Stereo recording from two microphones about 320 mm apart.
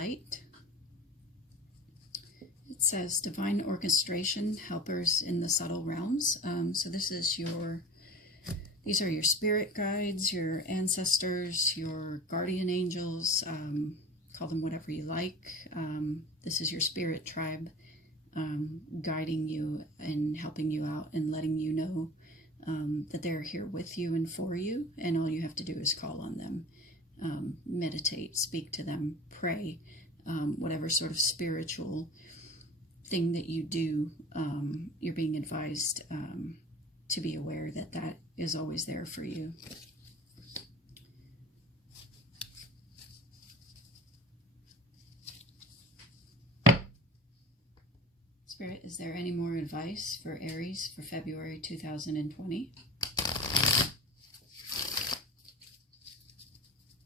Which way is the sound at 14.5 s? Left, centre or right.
Left.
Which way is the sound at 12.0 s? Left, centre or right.
Left.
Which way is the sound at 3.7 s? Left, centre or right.
Left.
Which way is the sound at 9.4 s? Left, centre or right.
Left.